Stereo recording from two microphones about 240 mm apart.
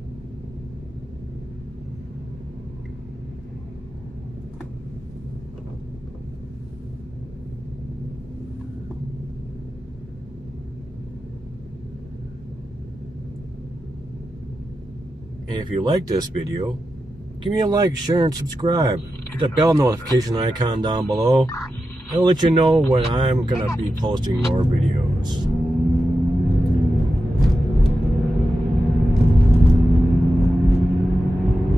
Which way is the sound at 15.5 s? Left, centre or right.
Centre.